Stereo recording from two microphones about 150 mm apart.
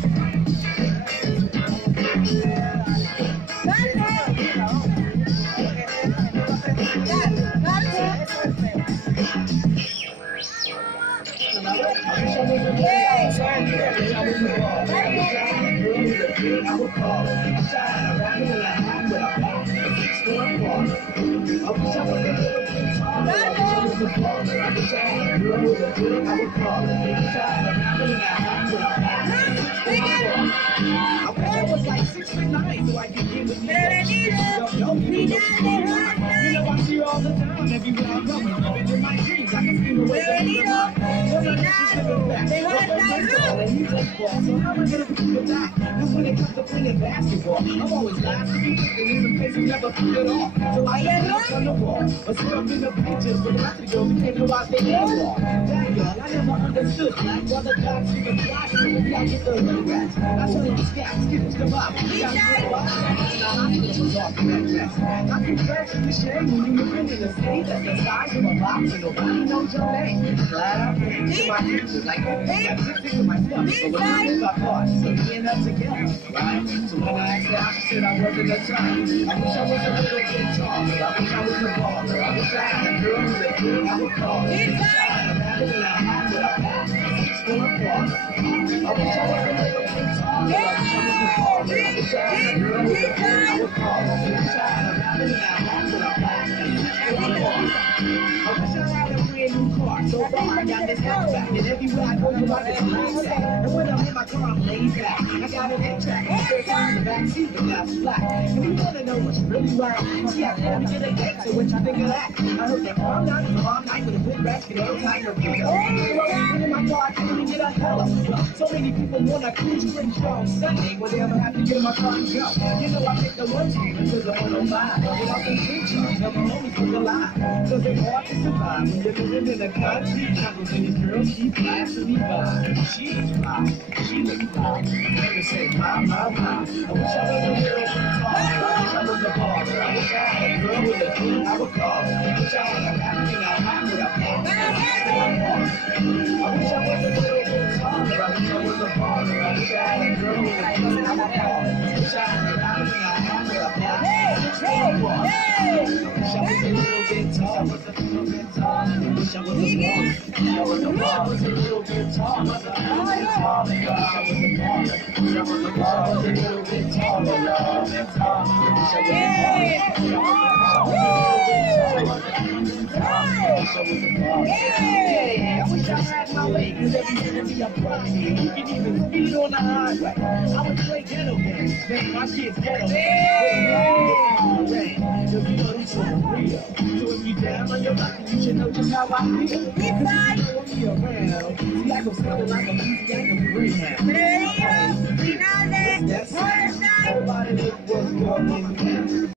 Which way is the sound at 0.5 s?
20° left (ahead or behind).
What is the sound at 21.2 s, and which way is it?
Music, 20° left (ahead or behind).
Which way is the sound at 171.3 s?
30° left (ahead or behind).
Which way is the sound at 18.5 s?
20° left (ahead or behind).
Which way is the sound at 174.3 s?
30° left (ahead or behind).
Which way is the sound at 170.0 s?
50° left (ahead or behind).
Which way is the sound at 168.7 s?
50° left (ahead or behind).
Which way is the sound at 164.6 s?
20° left (ahead or behind).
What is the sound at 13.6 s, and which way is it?
Music, 15° left (ahead or behind).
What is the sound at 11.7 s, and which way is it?
Music, 20° left (ahead or behind).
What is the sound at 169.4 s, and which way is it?
Police car, 30° left (ahead or behind).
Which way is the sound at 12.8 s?
30° left (ahead or behind).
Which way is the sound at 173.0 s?
30° left (ahead or behind).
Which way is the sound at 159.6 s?
30° left (ahead or behind).